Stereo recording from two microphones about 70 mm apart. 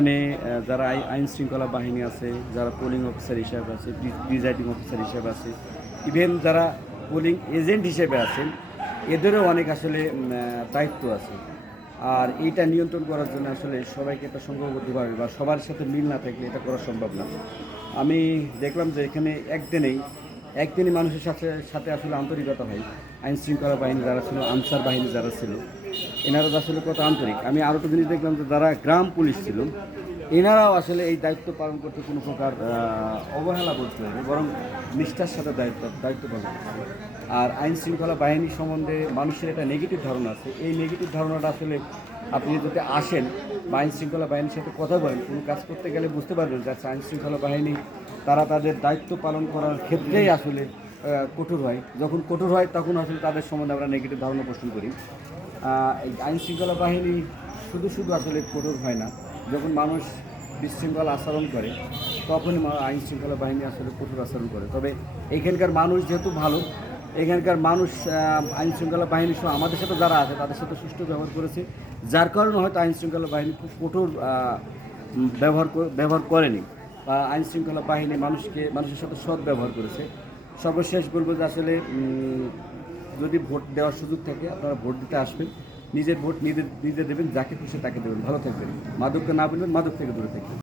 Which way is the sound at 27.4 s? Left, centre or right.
Left.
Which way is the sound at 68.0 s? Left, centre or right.
Left.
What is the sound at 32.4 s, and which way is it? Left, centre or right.
Speech, left.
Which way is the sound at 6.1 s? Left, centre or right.
Left.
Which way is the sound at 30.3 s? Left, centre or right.
Left.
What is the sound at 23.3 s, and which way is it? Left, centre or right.
A man's voice, left.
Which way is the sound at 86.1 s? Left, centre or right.
Left.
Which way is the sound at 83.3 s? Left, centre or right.
Left.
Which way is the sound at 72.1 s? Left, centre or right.
Left.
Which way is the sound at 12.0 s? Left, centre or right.
Left.